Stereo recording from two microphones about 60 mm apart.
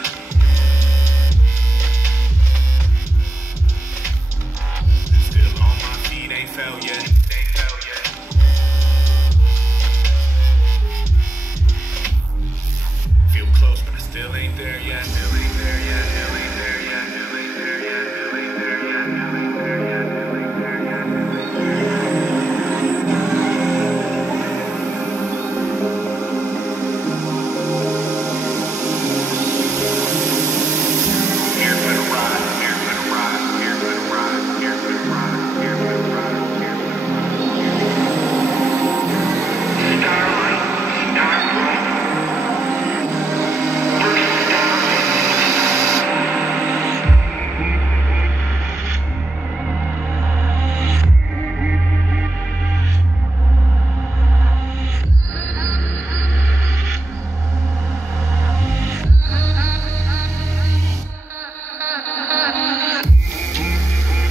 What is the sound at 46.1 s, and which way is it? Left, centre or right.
Music, right.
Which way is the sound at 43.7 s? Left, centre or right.
Right.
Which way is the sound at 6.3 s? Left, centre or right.
Centre.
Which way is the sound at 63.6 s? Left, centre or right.
Centre.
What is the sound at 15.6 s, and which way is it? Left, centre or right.
Music, centre.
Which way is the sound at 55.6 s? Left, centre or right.
Right.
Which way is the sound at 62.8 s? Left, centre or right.
Right.